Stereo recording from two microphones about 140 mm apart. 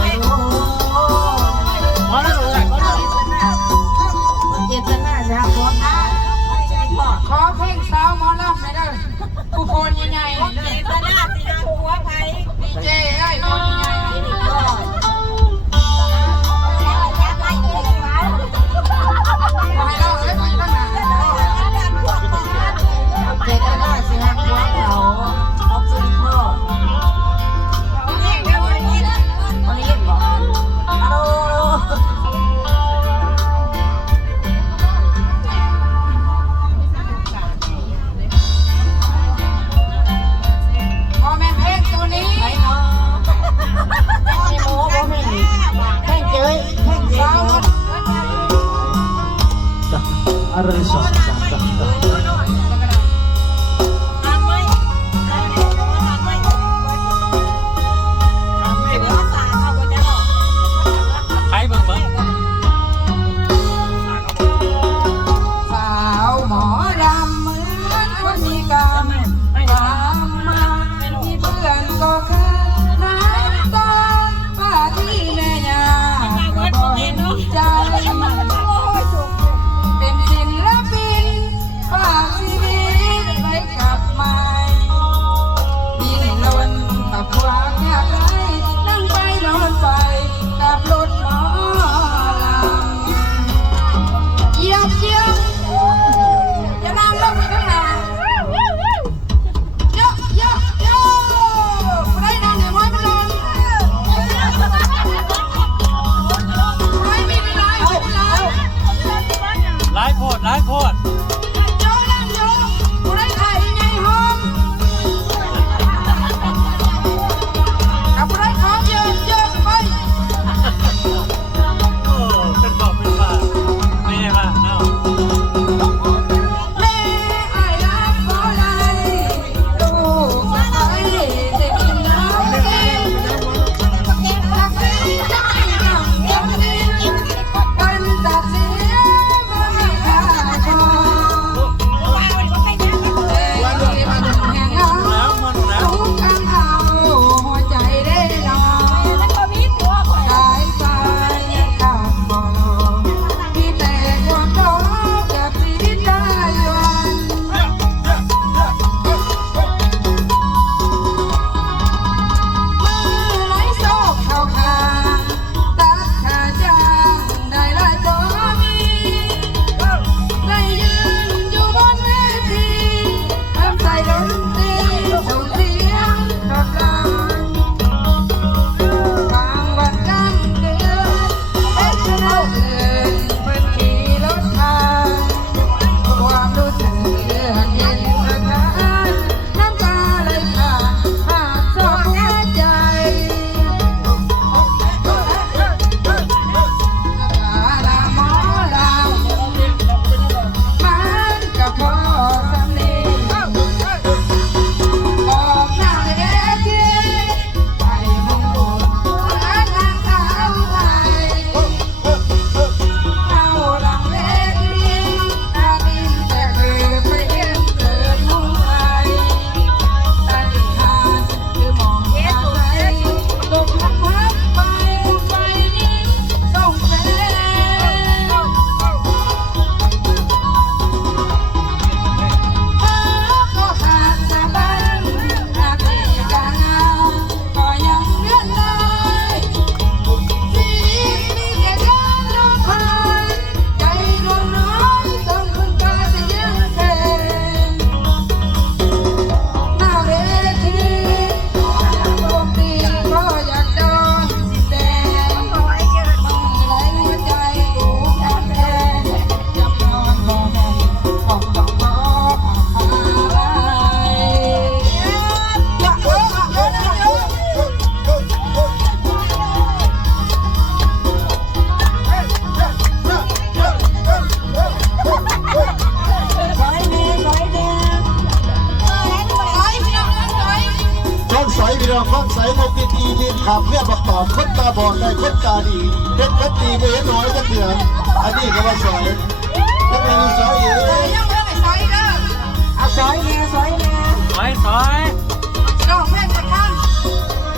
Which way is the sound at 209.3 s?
65° right (ahead or behind).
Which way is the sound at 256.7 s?
65° right (ahead or behind).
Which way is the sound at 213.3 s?
55° right (ahead or behind).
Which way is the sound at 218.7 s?
55° right (ahead or behind).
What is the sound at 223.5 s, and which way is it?
Music, 60° right (ahead or behind).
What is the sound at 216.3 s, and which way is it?
Music, 65° right (ahead or behind).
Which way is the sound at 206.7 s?
90° right.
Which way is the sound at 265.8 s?
60° right (ahead or behind).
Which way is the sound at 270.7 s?
65° right (ahead or behind).